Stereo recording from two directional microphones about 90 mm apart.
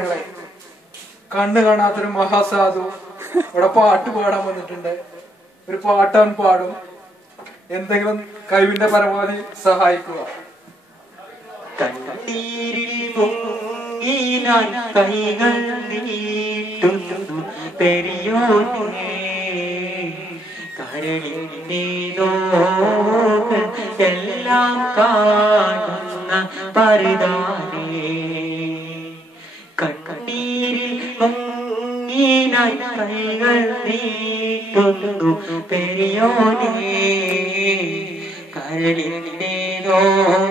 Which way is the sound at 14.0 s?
20° right (ahead or behind).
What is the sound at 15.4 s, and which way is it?
Music, 15° right (ahead or behind).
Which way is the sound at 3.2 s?
25° right (ahead or behind).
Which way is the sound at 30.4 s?
15° right (ahead or behind).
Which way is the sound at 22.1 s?
15° right (ahead or behind).